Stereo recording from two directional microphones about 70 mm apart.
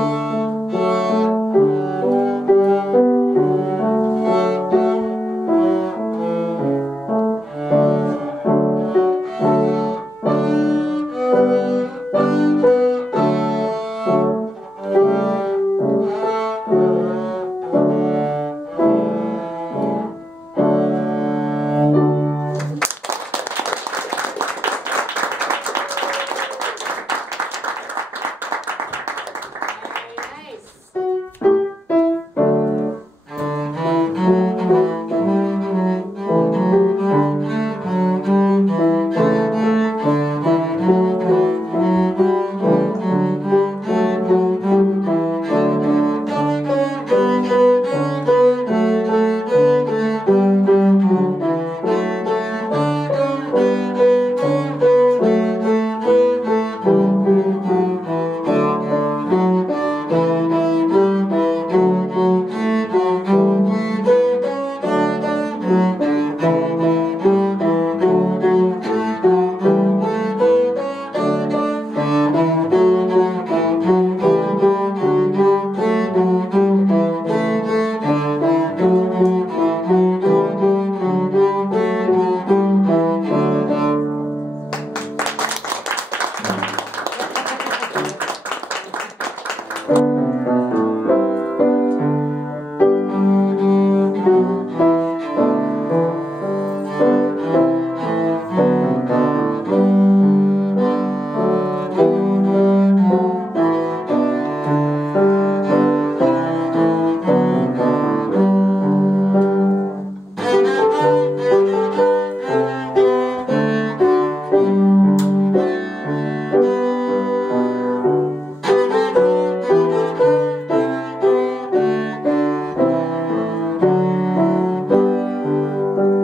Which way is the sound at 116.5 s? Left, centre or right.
Centre.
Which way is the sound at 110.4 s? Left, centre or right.
Centre.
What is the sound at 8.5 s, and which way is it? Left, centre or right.
Music, centre.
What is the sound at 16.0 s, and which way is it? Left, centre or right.
Music, centre.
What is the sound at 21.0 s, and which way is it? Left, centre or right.
Cello, centre.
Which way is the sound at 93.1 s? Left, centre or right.
Centre.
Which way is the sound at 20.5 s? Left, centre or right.
Centre.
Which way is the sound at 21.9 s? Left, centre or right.
Centre.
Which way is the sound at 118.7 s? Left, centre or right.
Centre.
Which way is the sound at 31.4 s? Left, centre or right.
Centre.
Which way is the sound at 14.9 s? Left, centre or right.
Centre.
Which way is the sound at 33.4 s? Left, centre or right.
Centre.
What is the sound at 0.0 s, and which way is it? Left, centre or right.
Music, centre.